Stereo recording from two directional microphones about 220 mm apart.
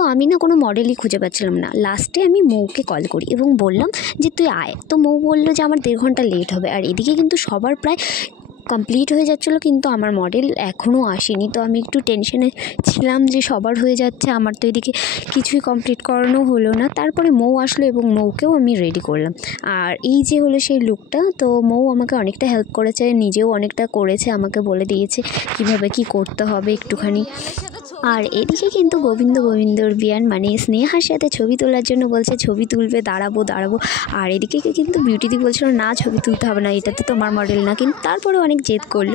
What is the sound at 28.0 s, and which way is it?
A woman's voice, 65° left (ahead or behind).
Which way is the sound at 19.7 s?
40° left (ahead or behind).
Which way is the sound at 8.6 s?
35° left (ahead or behind).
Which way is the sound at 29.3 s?
45° left (ahead or behind).